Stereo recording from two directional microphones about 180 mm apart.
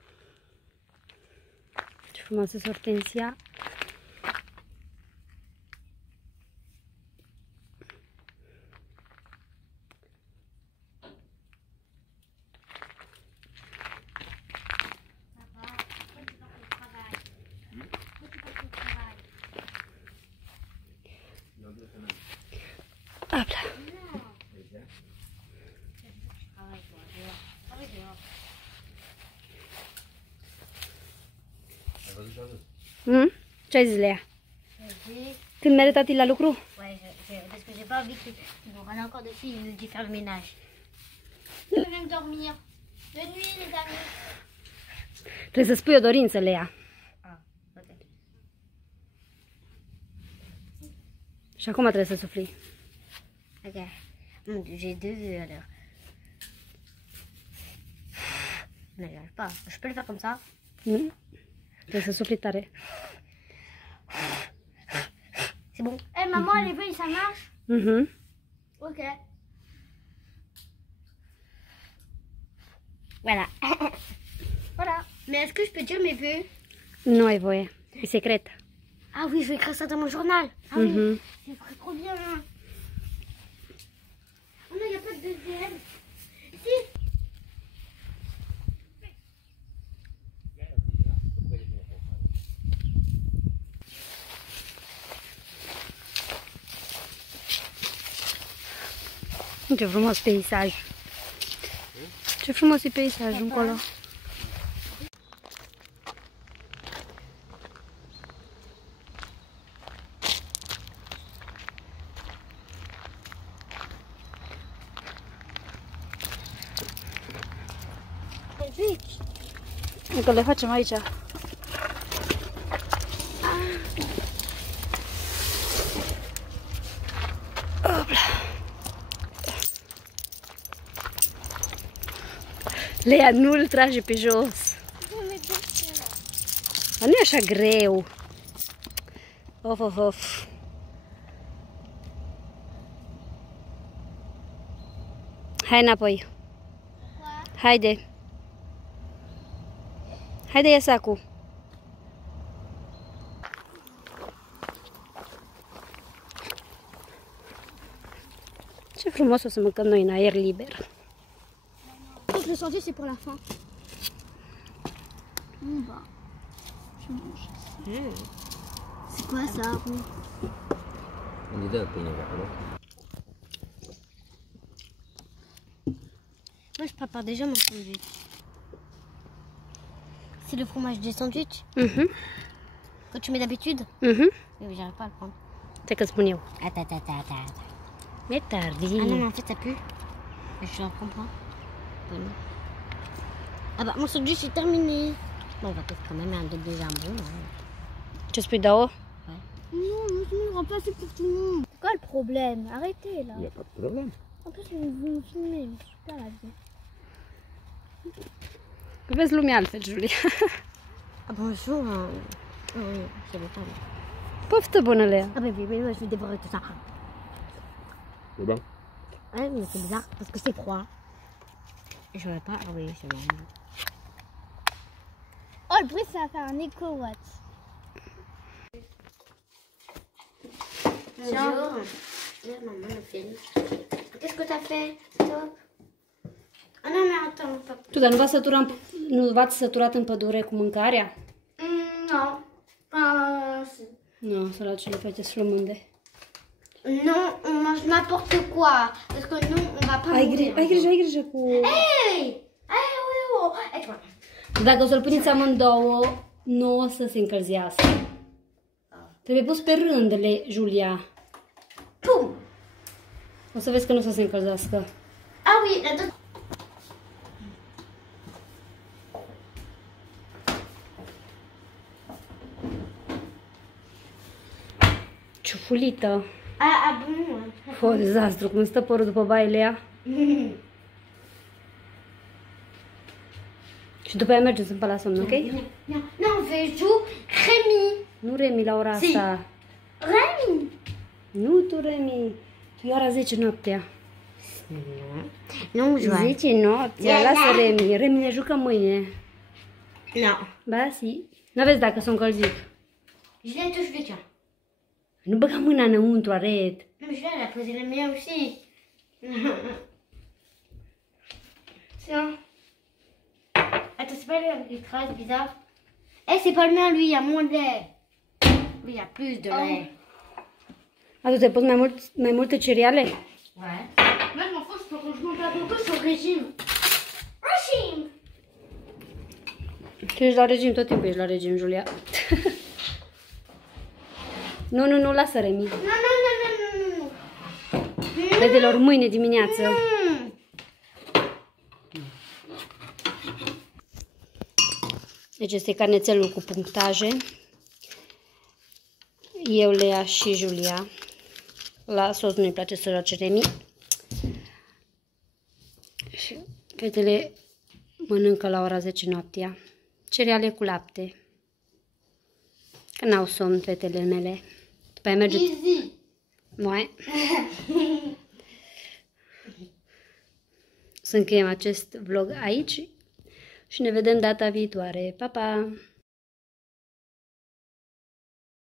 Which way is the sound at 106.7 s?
5° right (ahead or behind).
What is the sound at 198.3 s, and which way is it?
Speech, centre (ahead or behind).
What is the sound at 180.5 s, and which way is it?
Speech, 10° right (ahead or behind).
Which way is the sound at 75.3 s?
60° right (ahead or behind).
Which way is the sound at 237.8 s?
40° right (ahead or behind).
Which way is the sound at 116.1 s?
25° right (ahead or behind).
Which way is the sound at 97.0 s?
20° left (ahead or behind).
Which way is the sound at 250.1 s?
55° right (ahead or behind).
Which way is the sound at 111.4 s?
10° left (ahead or behind).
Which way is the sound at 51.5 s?
10° right (ahead or behind).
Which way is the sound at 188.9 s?
45° right (ahead or behind).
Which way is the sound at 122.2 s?
Centre (ahead or behind).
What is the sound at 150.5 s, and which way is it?
Speech, 5° left (ahead or behind).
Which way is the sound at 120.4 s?
15° left (ahead or behind).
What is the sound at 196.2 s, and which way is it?
Speech, 20° right (ahead or behind).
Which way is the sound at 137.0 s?
5° right (ahead or behind).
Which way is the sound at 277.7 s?
10° right (ahead or behind).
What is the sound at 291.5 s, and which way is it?
A woman's voice, 35° right (ahead or behind).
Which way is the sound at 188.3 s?
10° right (ahead or behind).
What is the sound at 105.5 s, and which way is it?
Walk, 5° right (ahead or behind).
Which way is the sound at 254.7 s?
35° right (ahead or behind).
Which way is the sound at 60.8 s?
5° right (ahead or behind).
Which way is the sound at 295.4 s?
20° right (ahead or behind).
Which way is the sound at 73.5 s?
15° right (ahead or behind).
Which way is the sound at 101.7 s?
10° left (ahead or behind).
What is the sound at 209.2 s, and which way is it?
Speech, centre (ahead or behind).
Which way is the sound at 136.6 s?
15° right (ahead or behind).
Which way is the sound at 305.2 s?
10° right (ahead or behind).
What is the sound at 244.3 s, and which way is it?
Speech, 40° right (ahead or behind).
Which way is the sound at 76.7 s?
5° right (ahead or behind).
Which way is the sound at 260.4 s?
35° right (ahead or behind).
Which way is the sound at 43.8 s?
5° right (ahead or behind).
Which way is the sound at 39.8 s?
Centre (ahead or behind).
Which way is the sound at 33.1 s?
Centre (ahead or behind).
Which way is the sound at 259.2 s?
40° right (ahead or behind).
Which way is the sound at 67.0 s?
Centre (ahead or behind).